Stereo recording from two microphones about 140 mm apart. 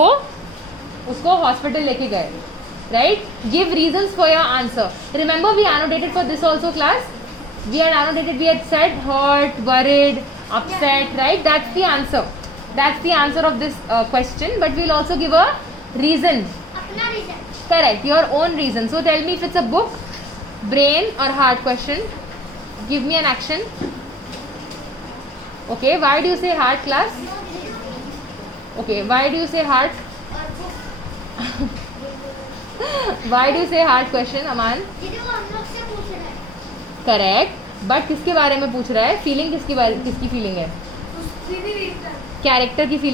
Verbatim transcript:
वो उसको हॉस्पिटल लेके गए, right? Give reasons for your answer. Remember we annotated for this also class. We had annotated, we had said hurt, worried, upset, right? That's the answer. That's the answer of this uh, question. But we will also give a reason. Apna reason. Correct, your own reason. So tell me if it's a book, brain or heart question. Give me an action. Okay, why do you say heart, class? Okay, why do you say heart? Why do you say heart question, Aman? Correct, but किसके बारे में पूछ रहा है? Feeling किसकी बारे किसकी feeling है? कैरेक्टर की फीलिंग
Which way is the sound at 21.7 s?
25° right (ahead or behind).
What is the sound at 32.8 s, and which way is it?
A woman's voice, 35° right (ahead or behind).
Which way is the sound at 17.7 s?
20° right (ahead or behind).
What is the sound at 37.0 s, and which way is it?
A woman's voice, 40° right (ahead or behind).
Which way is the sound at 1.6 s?
25° right (ahead or behind).